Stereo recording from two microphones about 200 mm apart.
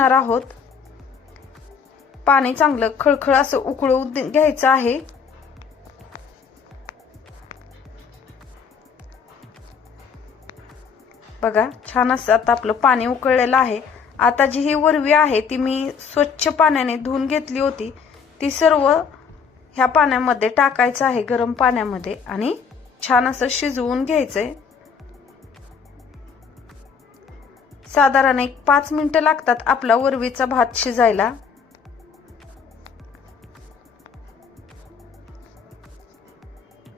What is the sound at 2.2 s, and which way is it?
A woman's voice, 10° left (ahead or behind).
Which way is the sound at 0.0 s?
10° left (ahead or behind).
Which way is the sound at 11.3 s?
10° left (ahead or behind).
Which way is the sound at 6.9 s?
30° left (ahead or behind).